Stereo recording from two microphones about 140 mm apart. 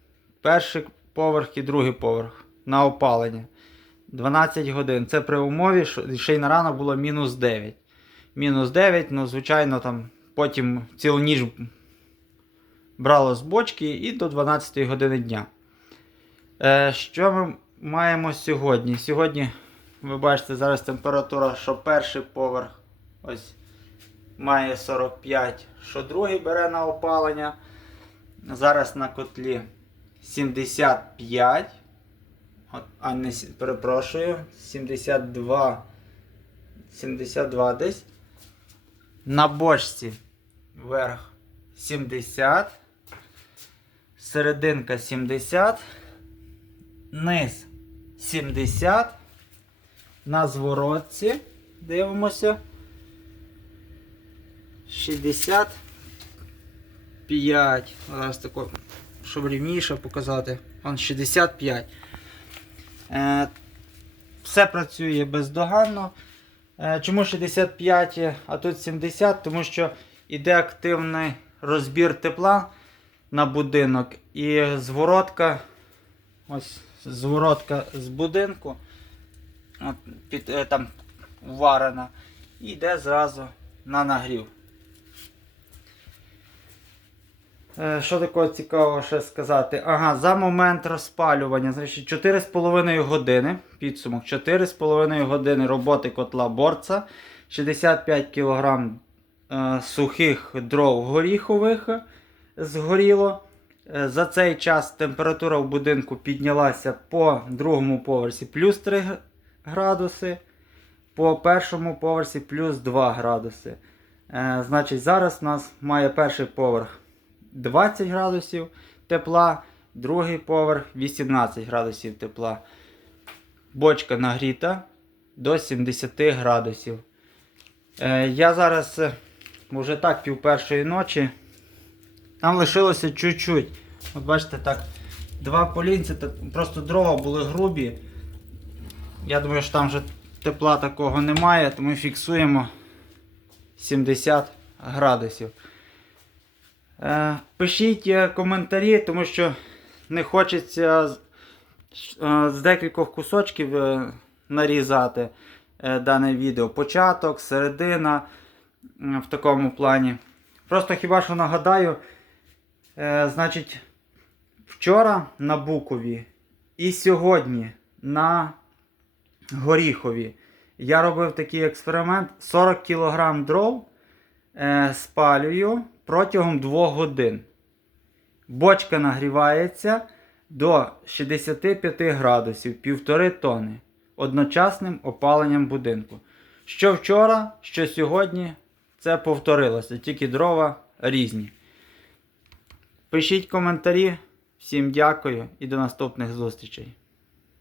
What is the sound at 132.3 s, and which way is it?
Speech, 20° right (ahead or behind).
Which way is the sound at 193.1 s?
5° left (ahead or behind).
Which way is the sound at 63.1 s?
5° right (ahead or behind).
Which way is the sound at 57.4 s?
5° left (ahead or behind).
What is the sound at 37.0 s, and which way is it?
Speech, centre (ahead or behind).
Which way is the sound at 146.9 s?
10° right (ahead or behind).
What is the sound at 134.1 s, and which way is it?
Speech, centre (ahead or behind).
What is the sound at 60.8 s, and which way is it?
Speech, centre (ahead or behind).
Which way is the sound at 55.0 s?
15° left (ahead or behind).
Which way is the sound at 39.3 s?
Centre (ahead or behind).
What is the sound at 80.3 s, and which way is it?
Speech, 10° left (ahead or behind).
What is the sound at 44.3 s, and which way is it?
Speech, 5° left (ahead or behind).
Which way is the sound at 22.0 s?
Centre (ahead or behind).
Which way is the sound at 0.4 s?
Centre (ahead or behind).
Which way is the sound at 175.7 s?
20° right (ahead or behind).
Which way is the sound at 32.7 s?
Centre (ahead or behind).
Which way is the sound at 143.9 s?
5° right (ahead or behind).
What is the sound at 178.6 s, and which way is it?
Speech, 20° right (ahead or behind).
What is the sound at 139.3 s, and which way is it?
Speech, centre (ahead or behind).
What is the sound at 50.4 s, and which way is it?
Speech, 10° left (ahead or behind).